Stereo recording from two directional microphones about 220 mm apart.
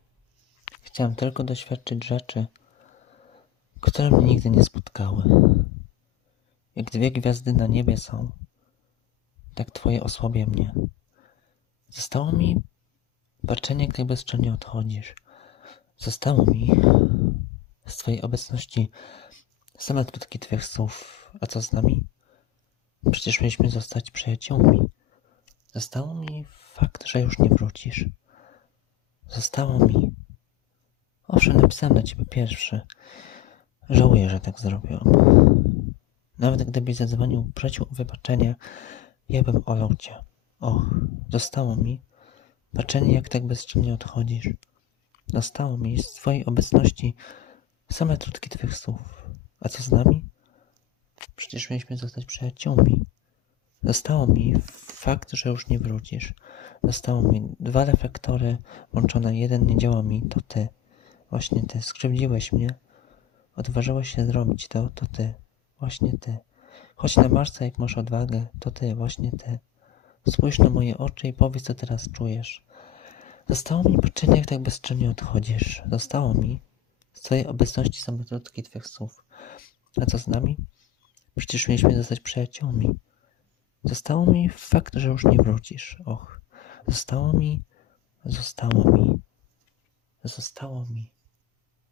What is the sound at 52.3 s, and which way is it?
Speech, 20° left (ahead or behind).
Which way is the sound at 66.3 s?
30° left (ahead or behind).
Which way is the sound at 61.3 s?
50° left (ahead or behind).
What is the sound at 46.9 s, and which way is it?
Speech, 60° left (ahead or behind).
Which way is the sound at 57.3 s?
50° left (ahead or behind).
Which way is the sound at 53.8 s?
40° left (ahead or behind).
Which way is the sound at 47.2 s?
40° left (ahead or behind).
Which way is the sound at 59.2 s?
50° left (ahead or behind).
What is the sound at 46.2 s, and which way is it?
Speech, 35° left (ahead or behind).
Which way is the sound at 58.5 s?
30° left (ahead or behind).